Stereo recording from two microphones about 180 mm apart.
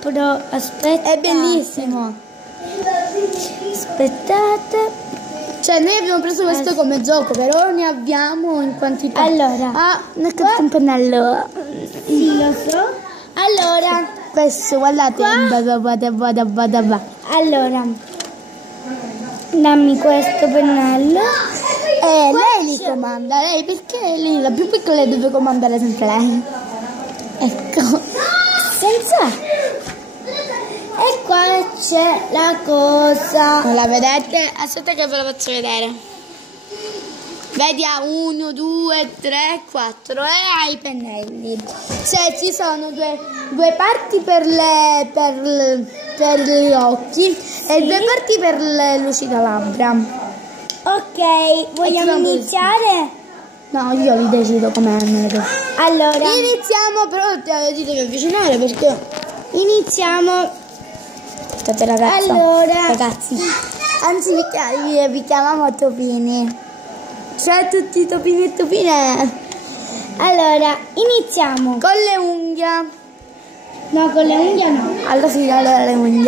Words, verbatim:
Però aspetta. È bellissimo. Aspettate. Cioè noi abbiamo preso questo come gioco, però ne abbiamo in quantità. Allora, ah, ne un pennello. Sì, lo so. Allora, questo guardate. Allora, dammi questo pennello. Eh, lei li comanda, lei perché lei la più piccola deve comandare sempre lei. Ecco. Senza. E qua c'è la cosa. Non la vedete? Aspetta che ve la faccio vedere. Vedi a uno, due, tre, quattro e ai pennelli. Cioè ci sono due, due parti per, le, per, per gli occhi, sì, e due parti per le lucida labbra. Ok, vogliamo iniziare? No, io vi decido come andare. Allora iniziamo, però ti devi avvicinare perché iniziamo. Aspettate ragazza, allora, ragazzi, anzi vi, vi chiamiamo Topini. Ciao a tutti i topini e topine. Allora, iniziamo. Con le unghie. No, con le unghie no. Alla fine, allora le unghie.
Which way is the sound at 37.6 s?
35° right (ahead or behind).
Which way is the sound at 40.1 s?
20° right (ahead or behind).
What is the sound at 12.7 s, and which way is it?
A woman's voice, 5° left (ahead or behind).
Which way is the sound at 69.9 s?
10° left (ahead or behind).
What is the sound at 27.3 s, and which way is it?
Speech, 25° right (ahead or behind).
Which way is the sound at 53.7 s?
15° right (ahead or behind).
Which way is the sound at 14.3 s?
20° right (ahead or behind).